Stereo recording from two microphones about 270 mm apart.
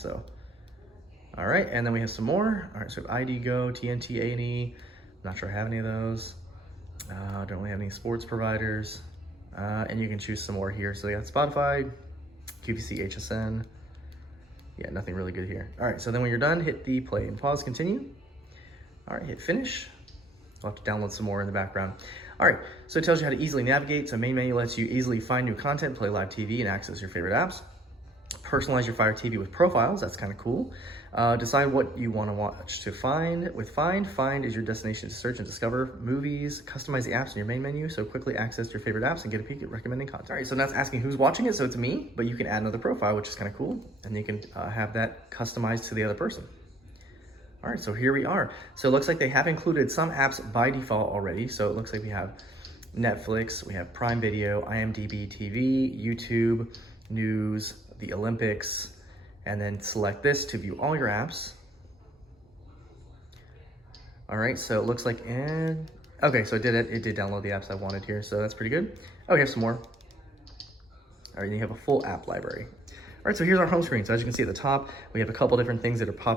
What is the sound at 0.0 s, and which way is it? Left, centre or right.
Speech, right.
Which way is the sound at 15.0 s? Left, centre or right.
Centre.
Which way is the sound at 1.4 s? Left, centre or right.
Centre.